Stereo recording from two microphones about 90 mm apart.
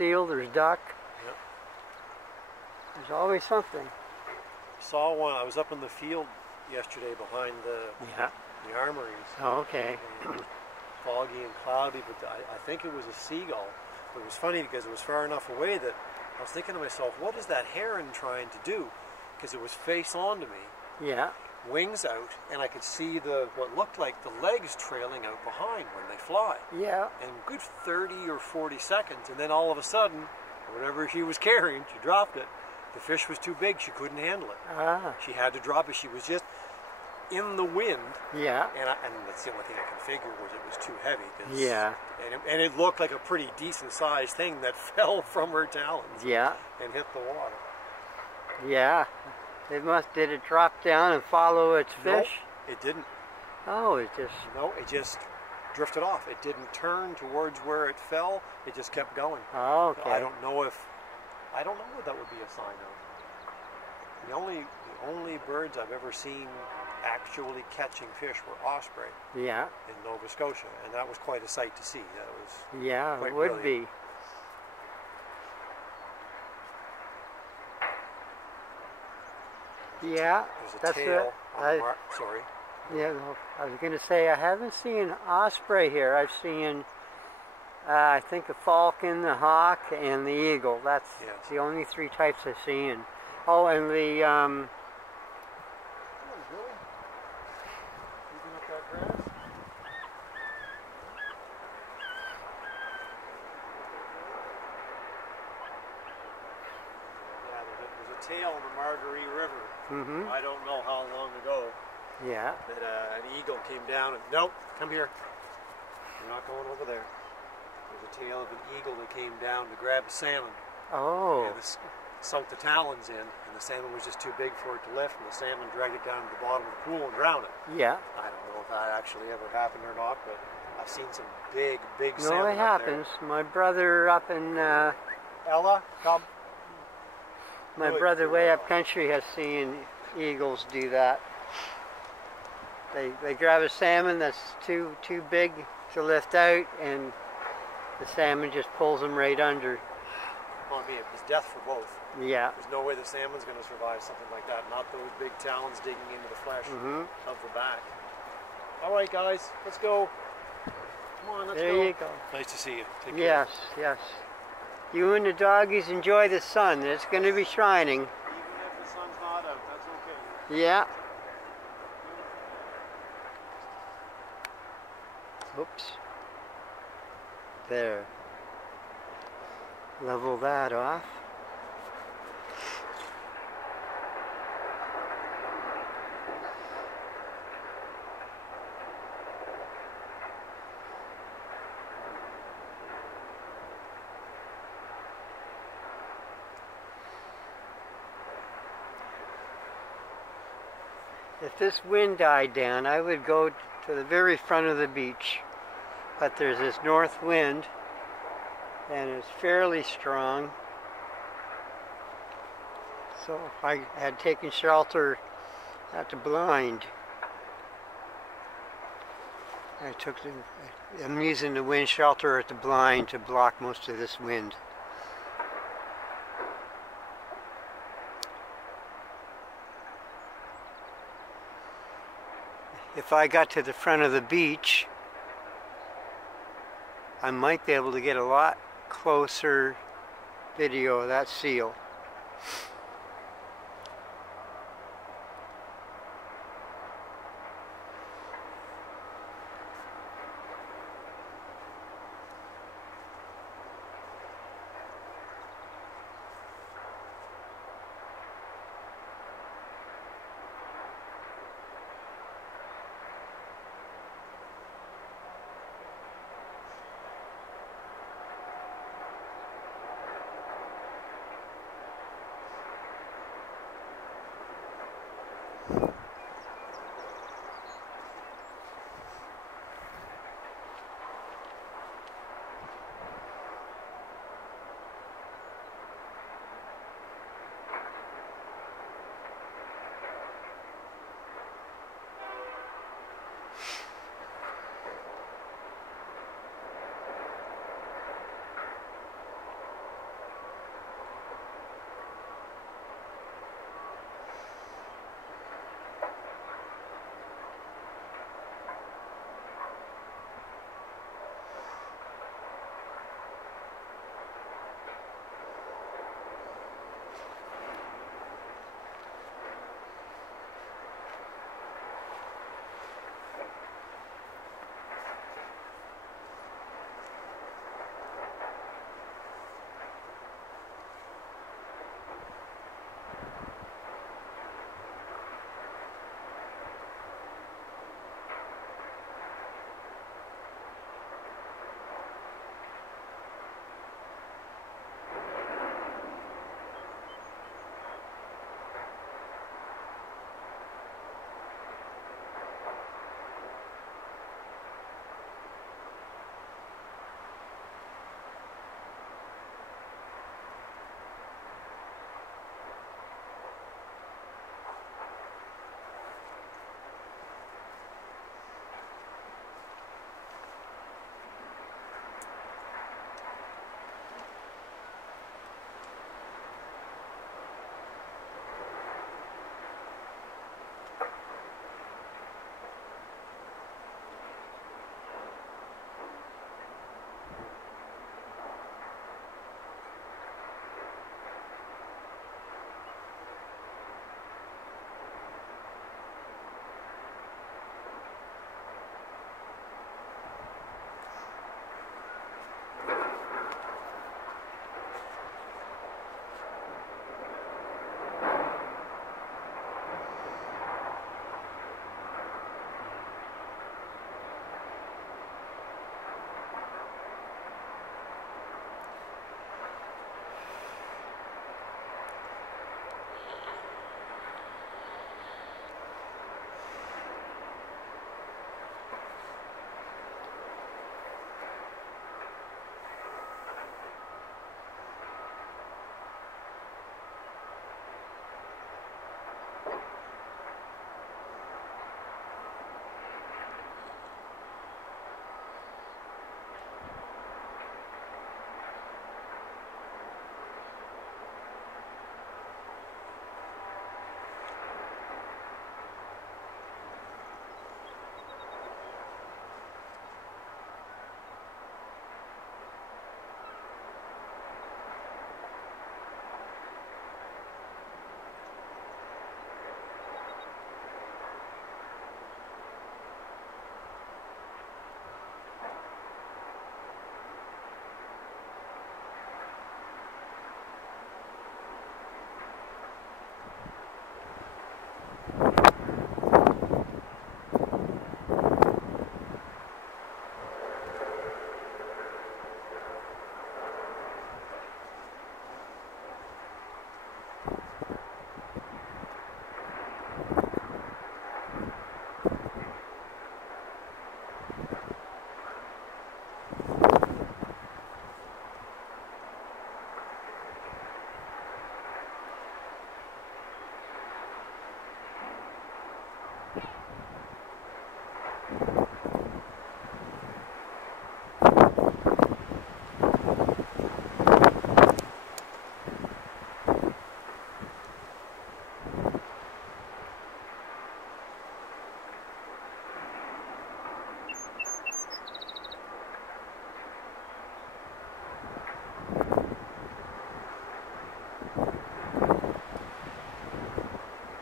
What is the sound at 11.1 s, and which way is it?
Speech, 30° left (ahead or behind).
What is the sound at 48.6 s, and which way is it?
Speech, 15° right (ahead or behind).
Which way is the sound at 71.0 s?
35° left (ahead or behind).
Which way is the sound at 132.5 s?
20° right (ahead or behind).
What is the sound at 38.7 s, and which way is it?
Speech, 30° left (ahead or behind).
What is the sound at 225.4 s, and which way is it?
Train, 40° left (ahead or behind).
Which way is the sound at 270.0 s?
40° left (ahead or behind).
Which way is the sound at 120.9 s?
20° right (ahead or behind).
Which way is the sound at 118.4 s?
35° left (ahead or behind).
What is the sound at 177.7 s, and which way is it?
Speech, 5° left (ahead or behind).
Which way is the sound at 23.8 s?
30° left (ahead or behind).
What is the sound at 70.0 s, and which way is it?
Speech, 35° left (ahead or behind).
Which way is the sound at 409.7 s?
35° left (ahead or behind).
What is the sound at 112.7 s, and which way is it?
Speech, 35° left (ahead or behind).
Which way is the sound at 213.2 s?
10° right (ahead or behind).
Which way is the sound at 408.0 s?
40° left (ahead or behind).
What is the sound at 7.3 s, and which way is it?
Speech, 30° left (ahead or behind).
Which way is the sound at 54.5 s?
30° left (ahead or behind).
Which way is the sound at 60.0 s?
30° left (ahead or behind).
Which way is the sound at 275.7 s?
35° left (ahead or behind).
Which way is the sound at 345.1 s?
35° left (ahead or behind).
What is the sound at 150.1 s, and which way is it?
Speech, 35° left (ahead or behind).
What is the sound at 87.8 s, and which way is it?
Speech, 20° right (ahead or behind).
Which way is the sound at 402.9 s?
35° left (ahead or behind).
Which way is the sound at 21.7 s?
30° left (ahead or behind).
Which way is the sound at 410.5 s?
35° left (ahead or behind).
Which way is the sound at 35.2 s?
30° left (ahead or behind).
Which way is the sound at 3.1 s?
25° right (ahead or behind).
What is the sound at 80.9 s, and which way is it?
Speech, 30° left (ahead or behind).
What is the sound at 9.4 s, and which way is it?
Speech, 15° right (ahead or behind).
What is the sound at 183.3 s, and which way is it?
Vehicle, 35° left (ahead or behind).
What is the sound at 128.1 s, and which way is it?
Speech, 35° left (ahead or behind).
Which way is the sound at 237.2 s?
Centre (ahead or behind).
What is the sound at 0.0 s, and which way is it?
Speech, 20° right (ahead or behind).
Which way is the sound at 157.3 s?
35° left (ahead or behind).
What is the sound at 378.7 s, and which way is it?
Vehicle, 35° left (ahead or behind).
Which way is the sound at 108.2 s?
35° left (ahead or behind).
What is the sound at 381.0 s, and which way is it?
Vehicle, 40° left (ahead or behind).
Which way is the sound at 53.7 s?
20° right (ahead or behind).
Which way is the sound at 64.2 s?
30° left (ahead or behind).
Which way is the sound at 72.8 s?
20° right (ahead or behind).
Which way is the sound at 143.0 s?
Centre (ahead or behind).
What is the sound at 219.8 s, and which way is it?
Speech, centre (ahead or behind).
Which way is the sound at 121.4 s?
35° left (ahead or behind).